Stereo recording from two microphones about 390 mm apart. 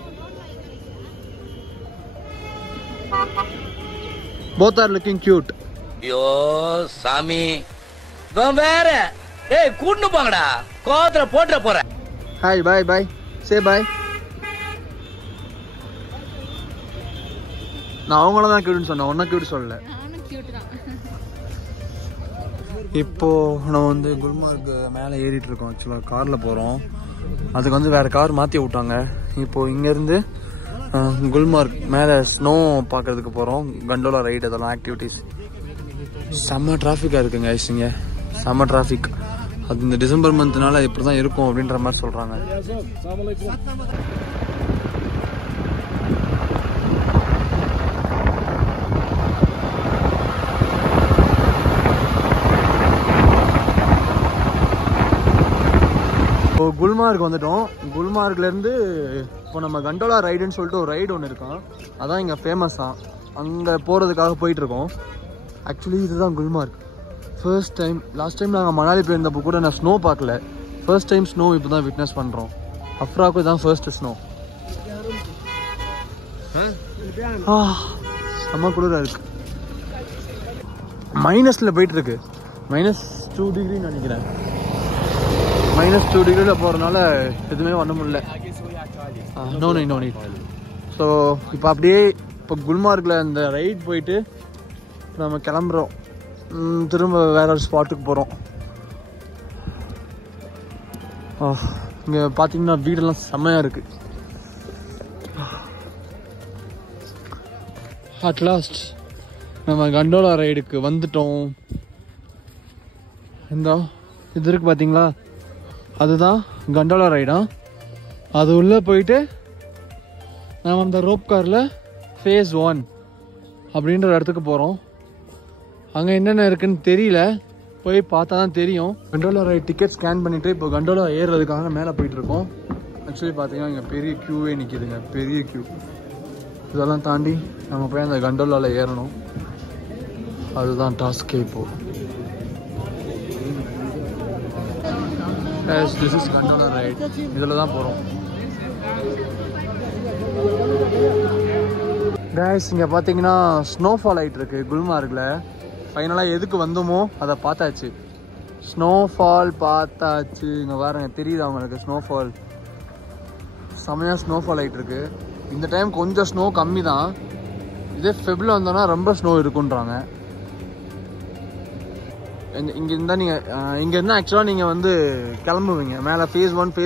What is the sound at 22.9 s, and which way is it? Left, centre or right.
A man's voice, centre.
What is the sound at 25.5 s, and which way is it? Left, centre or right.
Speech, left.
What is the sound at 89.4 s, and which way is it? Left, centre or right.
Speech, centre.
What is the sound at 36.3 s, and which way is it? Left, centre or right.
A man's voice, centre.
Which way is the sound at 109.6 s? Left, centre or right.
Centre.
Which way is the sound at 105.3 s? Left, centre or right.
Centre.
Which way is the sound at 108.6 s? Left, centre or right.
Centre.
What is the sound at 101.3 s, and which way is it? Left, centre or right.
Speech, centre.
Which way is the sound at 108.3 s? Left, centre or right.
Centre.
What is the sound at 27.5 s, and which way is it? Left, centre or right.
A man's voice, centre.